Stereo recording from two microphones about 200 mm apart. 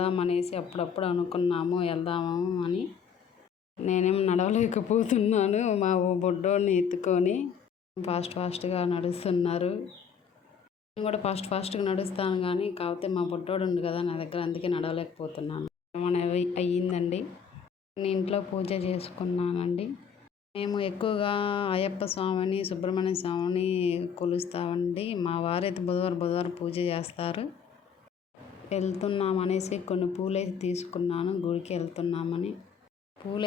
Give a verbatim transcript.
అనేసి అప్పుడప్పుడు అనుకున్నాము వెళ్దాము అని. నేనేం నడవలేకపోతున్నాను, మా బొడ్డోడిని ఎత్తుకొని ఫాస్ట్ ఫాస్ట్గా నడుస్తున్నారు. నేను కూడా ఫాస్ట్ ఫాస్ట్గా నడుస్తాను కానీ కాకపోతే మా బొడ్డోడు ఉంది కదా నా దగ్గర, అందుకే నడవలేకపోతున్నాను. ఏమైనా అయ్యిందండి. నేను ఇంట్లో పూజ చేసుకున్నానండి. మేము ఎక్కువగా అయ్యప్ప స్వామిని సుబ్రహ్మణ్య స్వామిని కొలుస్తామండి. మా వారైతే బుధవారం బుధవారం పూజ చేస్తారు. వెళ్తున్నామనేసి కొన్ని పూలు అయితే తీసుకున్నాను, గుడికి వెళ్తున్నామని. పూలు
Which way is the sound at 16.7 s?
35° left (ahead or behind).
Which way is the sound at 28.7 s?
35° left (ahead or behind).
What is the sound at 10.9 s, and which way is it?
Speech, 30° left (ahead or behind).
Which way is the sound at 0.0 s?
30° left (ahead or behind).